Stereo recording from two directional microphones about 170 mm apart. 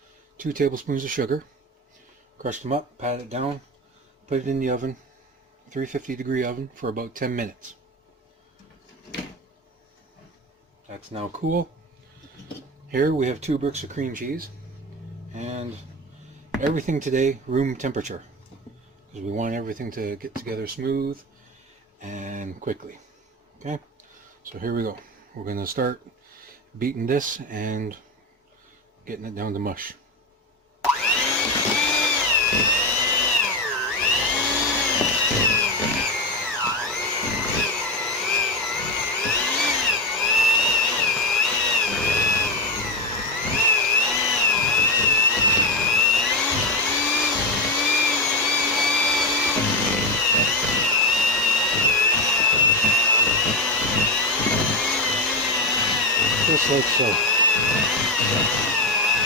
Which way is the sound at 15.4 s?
40° right (ahead or behind).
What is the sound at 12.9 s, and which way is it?
Speech, 55° right (ahead or behind).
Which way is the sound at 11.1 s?
40° right (ahead or behind).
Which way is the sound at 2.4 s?
45° right (ahead or behind).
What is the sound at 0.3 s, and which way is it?
Speech, 55° right (ahead or behind).